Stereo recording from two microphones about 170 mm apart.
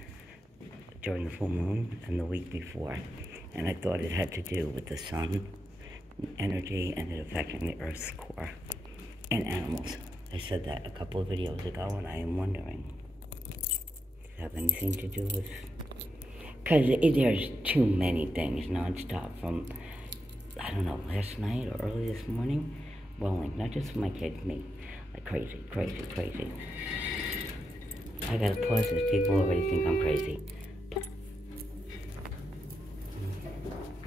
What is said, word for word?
during the full moon and the week before. And I thought it had to do with the sun energy and it affecting the Earth's core and animals. I said that a couple of videos ago, and I am wondering, does it have anything to do with... Because there's too many things nonstop from, I don't know, last night or early this morning, rolling, not just for my kids, me, like crazy, crazy, crazy. I gotta pause this, people already think I'm crazy.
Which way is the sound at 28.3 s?
Centre (ahead or behind).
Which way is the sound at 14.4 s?
10° right (ahead or behind).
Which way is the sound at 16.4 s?
10° right (ahead or behind).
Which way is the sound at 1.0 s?
5° right (ahead or behind).